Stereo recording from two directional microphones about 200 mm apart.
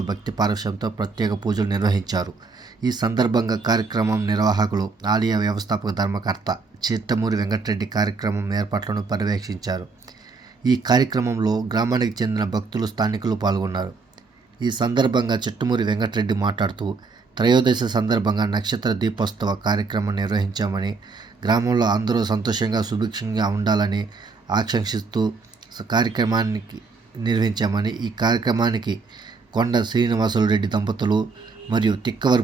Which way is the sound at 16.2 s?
20° right (ahead or behind).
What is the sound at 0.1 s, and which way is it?
A man's voice, 20° right (ahead or behind).